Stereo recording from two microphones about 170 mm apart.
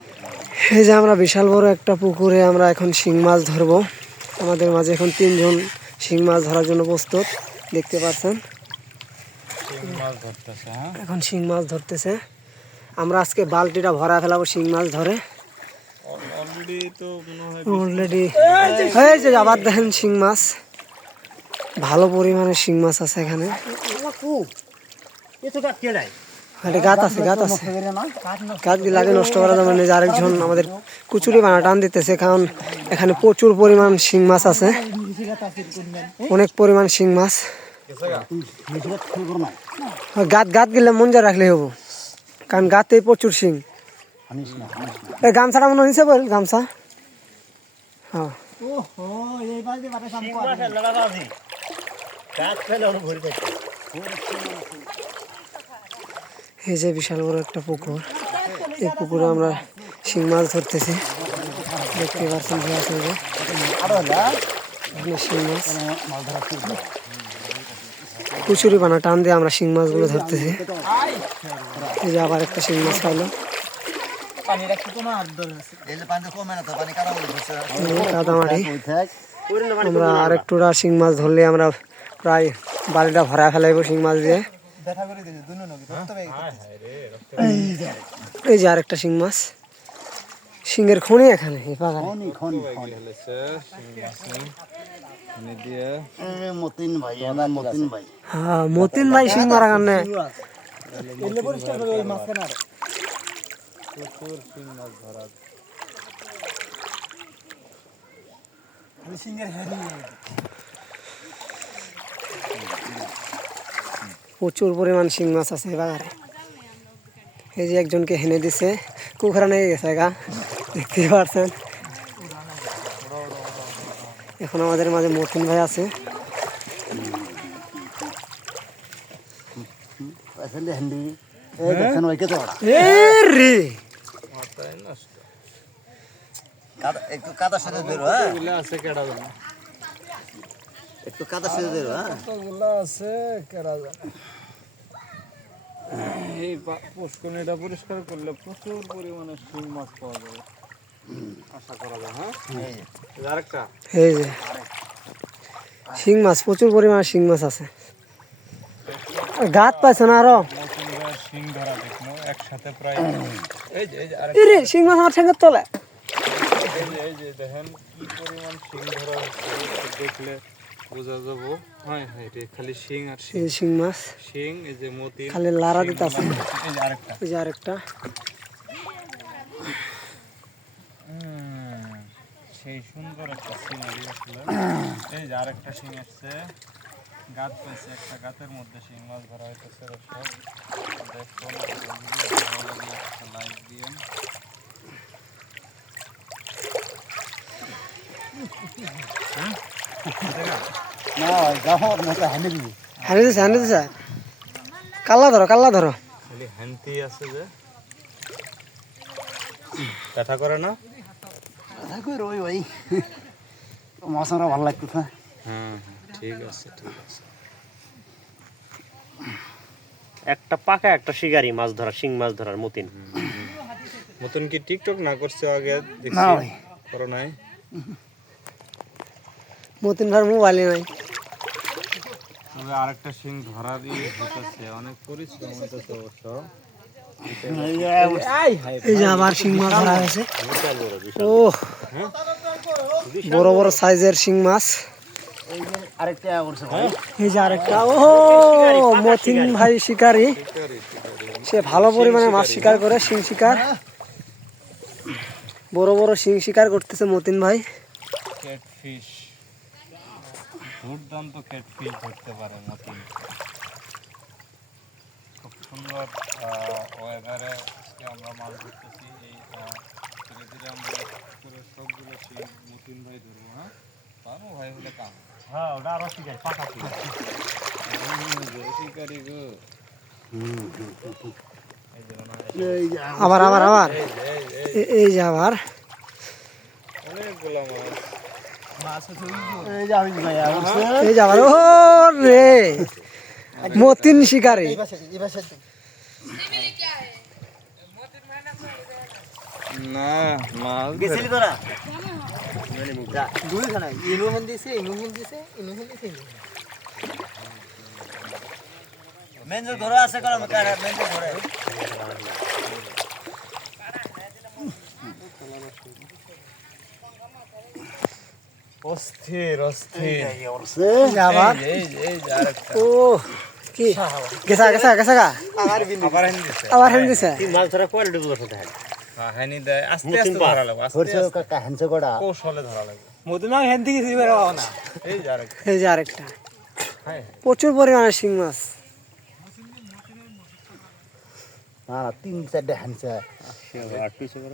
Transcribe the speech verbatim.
এই যে আমরা বিশাল বড় একটা পুকুরে আমরা এখন শিং মাছ ধরবো। আমাদের মাঝে এখন তিনজন শিং মাছ ধরার জন্য প্রস্তুত, দেখতে পাচ্ছেন এখন শিং মাছ ধরতেছে। আমরা আজকে বালতিটা ভরা ফেলাবো শিং মাছ ধরে। অলরেডি এই যে আবার দেখেন শিং মাছ, ভালো পরিমাণে শিং মাছ আছে এখানে। গাছ আছে গাছ আছে গাছ লাগে নষ্ট করা যাবে না। আরেকজন আমাদের কুচুরি বানা টান দিতেছে, কারণ এখানে প্রচুর পরিমাণ শিং মাছ আছে, অনেক পরিমাণ শিং মাছ। গাত গাত গেলে মন যা রাখলে হবো, কারণ গাতে প্রচুর শিং। এই গামছাটা মনে হয়েছে বল গামছা। হ্যাঁ এই যে বিশাল বড় একটা পুকুর, এই পুকুরে আমরা শিং মাছ ধরতেছি, দেখতে পাচ্ছেন শিং মাছ। কুচুরি বানা টান দিয়ে আমরা শিং মাছগুলো ধরতেছি। এই যে আবার একটা শিং মাছ পাইলো, কাদামাটি। আমরা আরেকটুরা শিং মাছ ধরলে আমরা প্রায় বাড়িটা ভরা ফেলাইব শিং মাছ দিয়ে। এই যে আরেকটা শিং মাছ, শিংয়ের খনি এখানে হ্যাঁ মতিন ভাই শিং মারা কারণে প্রচুর পরিমাণ শিং মাছ আছে বাজারে। এই যে একজনকে হেনে দিছে, কুখরা নিয়ে গেছে গা, দেখতে পাচ্ছেন। এখন আমাদের মাঝে মতিন ভাই আছে। একটু কাদা সেজে দেব। হ্যাঁ কতগুলো আছে কেরা জানে। এই পুষ্করণীটা পরিষ্কার করলে প্রচুর পরিমাণে শিং মাছ পাওয়া যাবে, আশা করা যায়। হ্যাঁ এই যে আরেকটা, এই যে শিং মাছ, প্রচুর পরিমাণে শিং মাছ আছে। গাত পাইছ না আরো শিং ধরা দেখো একসাথে প্রায়। এই যে এই যে আরেকটা রে শিং মাছ আমার ঠ্যাঙ্গের তলে। এই যে দেখেন কি পরিমাণ শিং ধরা দেখলে বোঝা যাব। হ্যাঁ হ্যাঁ রে খালি শিং আর শিং, শিং মাছ শিং। এই যে মতি খালি লারা দিতে আছে। এই যে আরেকটা, এই যে আরেকটা। সেই সুন্দর একটা সিনারি আসলে। এই যে আরেকটা শিং আসছে, গাত পেয়েছে, একটা গাতের মধ্যে শিং মাছ ধরা হইতেছে। দর্শক দেখুন, ভালো লাগলে একটা লাইক দিয়েন। হ্যাঁ কাল্লা ধরো কাল্লা ধরো হ্যান্তি আছে যে ব্যথা করে না ভাই, মশারা ভালো লাগতো। হ্যাঁ ঠিক আছে ঠিক আছে। একটা পাকা একটা শিকারি মাছ ধরা, শিং মাছ ধরার মতিন মতন কি টিকটক না করছে আগে দেখছি? করো নাই মতিন ভাই মোবাইলে নাই। তবে আরেকটা শিং ধরা দিয়ে হইতেছে, অনেক পরিশ্রম হইতেছে অবশ্য। এই যে আবার শিং মাছ ধরা হয়েছে। ও বড় বড় সাইজের শিং মাছ। এই যে আরেকটা, ও মতিন ভাই শিকারি, সে ভালো পরিমাণে মাছ শিকার করে, শিং শিকার, বড় বড় শিং শিকার করতেছে মতিন ভাই। ক্যাটফিশ, দুর্দান্ত ক্যাটফিশ ধরতে পারে মতিন। খুব সুন্দর ওয়েদারে আজকে আমরা মাছ ধরতেছি। এই ধীরে ধীরে আমরা পুরো সবগুলো শিং মতিন ভাই ধরবো। হ্যাঁ পারো ভাই বলে কাম। হ্যাঁ ওটা আরো শিকারি, পাকা শিকারি গো। আবার আবার আবার এই যে আবার অনেকগুলো মাছ। মতিন শিকারি না মাছ গেছিল করা দুই খানা ইনু মন দিছে ইনু মন দিছে ইনু মন দিছে মেনজো ধরে আছে করা মকার মেনজো ধরে অস্থির অস্থির আবার এই এই আরেকটা। ও কি গেসা গেসা গেসা আবার বিন্দু আবার হেন দিছে আবার হেন দিছে। তিন মাছ ধরা কোয়ালিটি গুলো সাথে হয়। হ্যাঁ হেনি দেয়, আস্তে আস্তে ধরা লাগবে, আস্তে আস্তে কাকা হেনছে কোডা কৌশলে ধরা লাগবে। মদনা হেন দিকে দিবে রাও না। এই যে আরেকটা, এই যে আরেকটা। হ্যাঁ প্রচুর পরিমাণে শিং মাছ। হ্যাঁ তিন চারটা হেনছে। আচ্ছা আর পিছে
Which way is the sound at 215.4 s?
70° right (ahead or behind).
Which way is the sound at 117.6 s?
Centre (ahead or behind).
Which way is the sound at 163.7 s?
75° right (ahead or behind).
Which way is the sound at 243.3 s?
Centre (ahead or behind).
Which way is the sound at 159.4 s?
10° right (ahead or behind).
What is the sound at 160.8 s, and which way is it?
Pour, 10° left (ahead or behind).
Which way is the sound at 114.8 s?
5° right (ahead or behind).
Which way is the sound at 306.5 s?
Centre (ahead or behind).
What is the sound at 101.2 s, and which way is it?
Speech, 30° right (ahead or behind).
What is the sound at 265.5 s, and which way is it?
Speech, 5° right (ahead or behind).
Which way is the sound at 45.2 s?
10° left (ahead or behind).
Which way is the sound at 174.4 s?
70° right (ahead or behind).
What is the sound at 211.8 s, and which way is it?
Speech, centre (ahead or behind).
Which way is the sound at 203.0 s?
Centre (ahead or behind).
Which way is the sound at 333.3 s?
45° right (ahead or behind).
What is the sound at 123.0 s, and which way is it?
Boat, 30° right (ahead or behind).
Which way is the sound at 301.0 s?
15° right (ahead or behind).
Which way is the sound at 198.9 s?
10° left (ahead or behind).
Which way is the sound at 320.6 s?
25° left (ahead or behind).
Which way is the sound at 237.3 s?
10° left (ahead or behind).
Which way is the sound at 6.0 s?
Centre (ahead or behind).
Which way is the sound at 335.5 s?
Centre (ahead or behind).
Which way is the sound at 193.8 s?
15° right (ahead or behind).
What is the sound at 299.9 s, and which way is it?
Speech, 90° right.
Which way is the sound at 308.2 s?
5° right (ahead or behind).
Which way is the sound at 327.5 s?
70° left (ahead or behind).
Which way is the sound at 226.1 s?
5° left (ahead or behind).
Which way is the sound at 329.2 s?
75° left (ahead or behind).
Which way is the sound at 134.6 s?
80° right.